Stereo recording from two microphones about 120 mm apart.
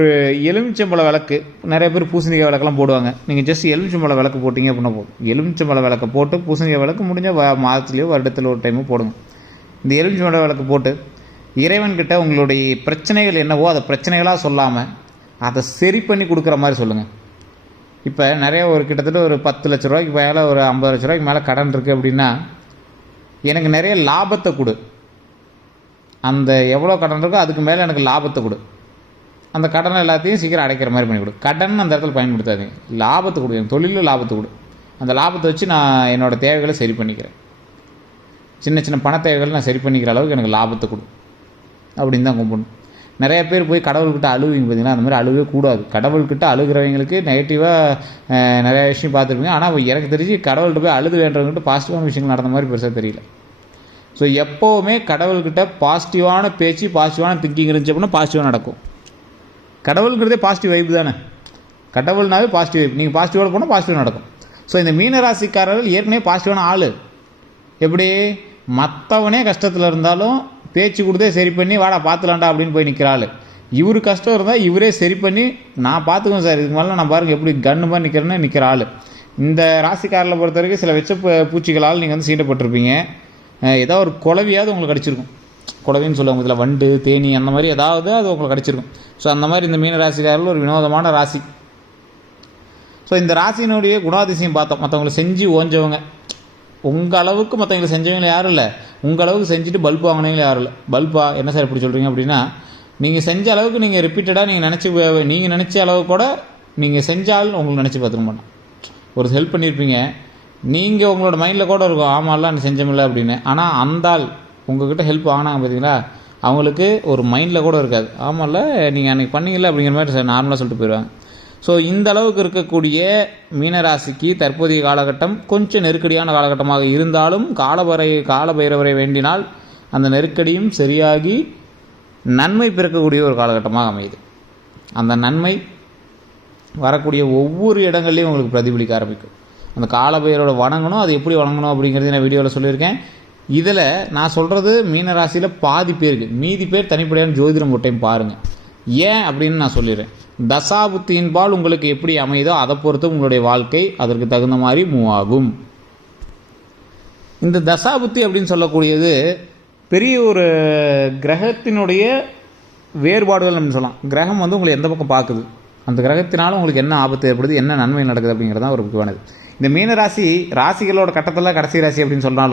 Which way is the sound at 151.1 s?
40° right (ahead or behind).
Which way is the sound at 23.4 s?
35° right (ahead or behind).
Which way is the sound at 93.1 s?
35° right (ahead or behind).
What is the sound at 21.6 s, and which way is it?
A man's voice, 30° right (ahead or behind).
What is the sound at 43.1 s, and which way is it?
A man's voice, 35° right (ahead or behind).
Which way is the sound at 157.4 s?
35° right (ahead or behind).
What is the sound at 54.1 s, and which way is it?
A man's voice, 35° right (ahead or behind).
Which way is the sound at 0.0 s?
20° right (ahead or behind).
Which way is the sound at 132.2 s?
30° right (ahead or behind).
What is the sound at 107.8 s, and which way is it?
A man's voice, 45° right (ahead or behind).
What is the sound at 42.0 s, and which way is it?
A man's voice, 35° right (ahead or behind).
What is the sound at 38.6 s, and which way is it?
A man's voice, 40° right (ahead or behind).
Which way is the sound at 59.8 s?
25° right (ahead or behind).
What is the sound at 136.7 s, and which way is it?
Speech, 40° right (ahead or behind).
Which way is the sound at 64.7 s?
30° right (ahead or behind).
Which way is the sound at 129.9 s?
40° right (ahead or behind).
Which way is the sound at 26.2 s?
35° right (ahead or behind).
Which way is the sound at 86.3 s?
40° right (ahead or behind).